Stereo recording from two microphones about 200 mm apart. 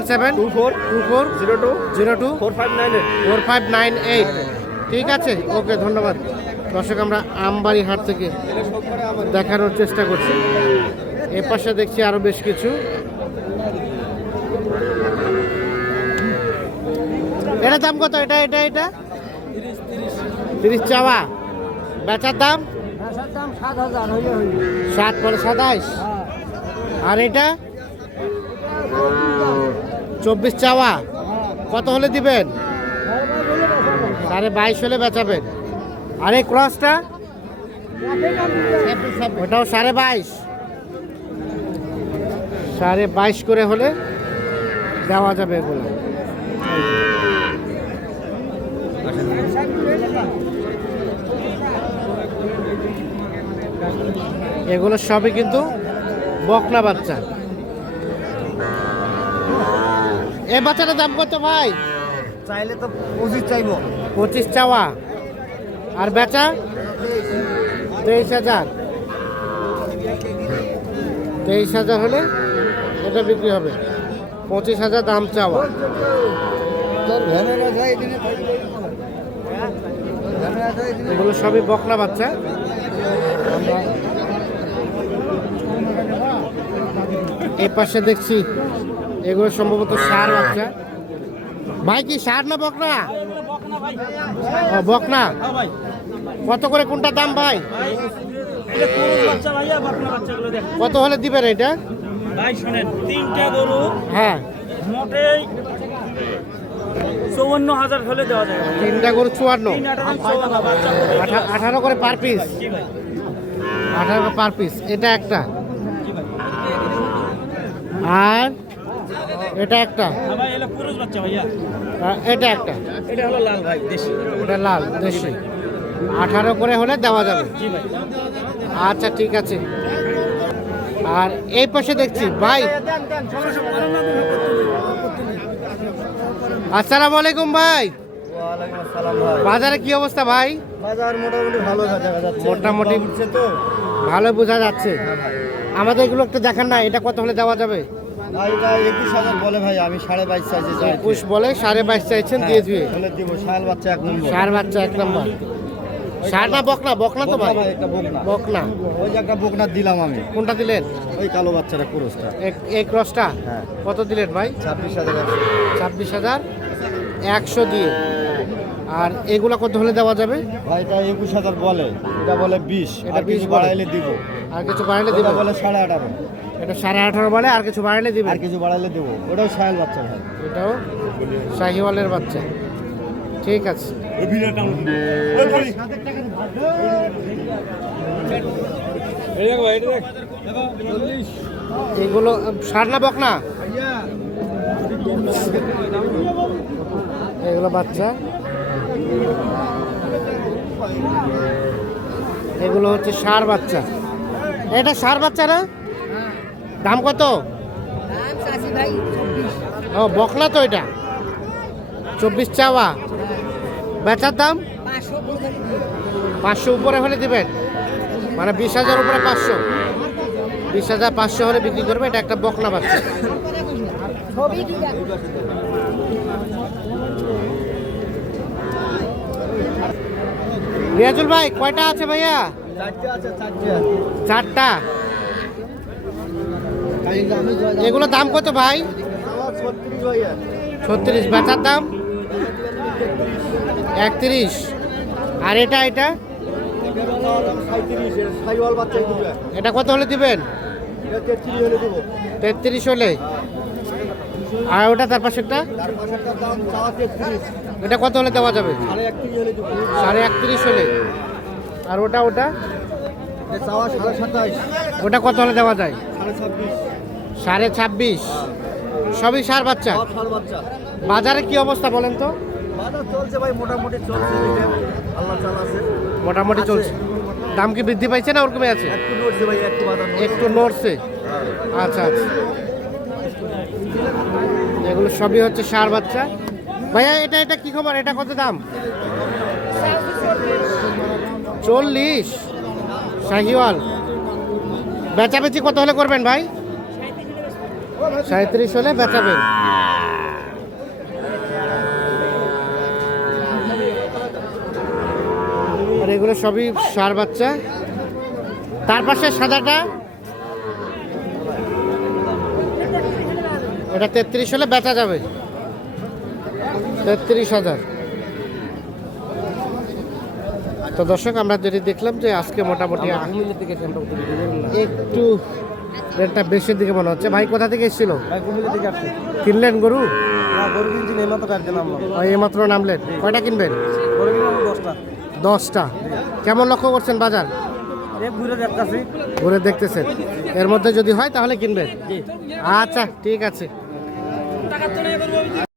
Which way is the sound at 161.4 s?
40° left (ahead or behind).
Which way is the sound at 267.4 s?
5° left (ahead or behind).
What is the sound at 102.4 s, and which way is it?
Speech, 50° left (ahead or behind).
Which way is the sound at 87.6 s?
20° left (ahead or behind).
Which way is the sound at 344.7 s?
40° left (ahead or behind).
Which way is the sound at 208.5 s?
45° left (ahead or behind).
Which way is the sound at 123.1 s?
45° left (ahead or behind).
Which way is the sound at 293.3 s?
5° right (ahead or behind).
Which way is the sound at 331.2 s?
20° left (ahead or behind).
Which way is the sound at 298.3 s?
10° right (ahead or behind).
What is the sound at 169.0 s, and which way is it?
Speech, centre (ahead or behind).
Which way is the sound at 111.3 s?
10° left (ahead or behind).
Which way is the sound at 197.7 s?
25° left (ahead or behind).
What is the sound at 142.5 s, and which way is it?
Speech, centre (ahead or behind).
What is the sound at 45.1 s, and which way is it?
Speech, 10° left (ahead or behind).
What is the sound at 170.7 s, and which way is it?
A man's voice, 40° right (ahead or behind).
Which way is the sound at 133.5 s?
60° left (ahead or behind).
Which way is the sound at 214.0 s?
Centre (ahead or behind).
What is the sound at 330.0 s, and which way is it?
Livestock, 10° right (ahead or behind).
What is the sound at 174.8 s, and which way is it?
Speech, centre (ahead or behind).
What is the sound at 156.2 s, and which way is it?
Speech, centre (ahead or behind).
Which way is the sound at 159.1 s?
55° left (ahead or behind).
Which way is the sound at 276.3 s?
Centre (ahead or behind).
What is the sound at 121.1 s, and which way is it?
Speech, 30° left (ahead or behind).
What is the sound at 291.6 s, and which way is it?
Speech, 5° right (ahead or behind).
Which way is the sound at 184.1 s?
50° right (ahead or behind).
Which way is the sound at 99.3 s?
20° left (ahead or behind).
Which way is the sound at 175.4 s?
35° right (ahead or behind).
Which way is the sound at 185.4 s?
45° right (ahead or behind).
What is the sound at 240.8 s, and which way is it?
Speech, 5° right (ahead or behind).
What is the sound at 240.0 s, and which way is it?
A man's voice, 20° left (ahead or behind).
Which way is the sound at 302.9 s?
30° right (ahead or behind).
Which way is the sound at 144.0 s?
5° left (ahead or behind).